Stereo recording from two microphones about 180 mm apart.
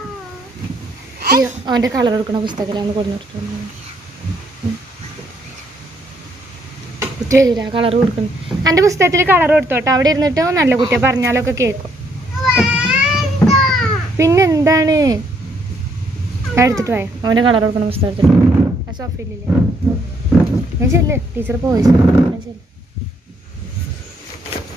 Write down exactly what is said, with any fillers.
അവൻ്റെ കളർ എടുക്കണ പുസ്തകത്തിലാണ് കൊടുത്തിട്ടുണ്ട്. കുട്ടി വരില്ല കളർ കൊടുക്കണം. എൻ്റെ പുസ്തകത്തിൽ കളർ കൊടുത്തോട്ടെ. അവിടെ ഇരുന്നിട്ട് നല്ല കുട്ടിയെ പറഞ്ഞാലൊക്കെ കേൾക്കും. പിന്നെന്താണ് എടുത്തിട്ട് പോയ അവൻ്റെ കളർ കൊടുക്കണ പുസ്തകം എടുത്തിട്ട് സോഫയിലില്ലേ ഞാൻ ചെല്ലേ ടീച്ചർ പോയി ചെല്ലേ.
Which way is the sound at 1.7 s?
20° right (ahead or behind).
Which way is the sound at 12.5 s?
5° right (ahead or behind).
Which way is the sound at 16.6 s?
15° right (ahead or behind).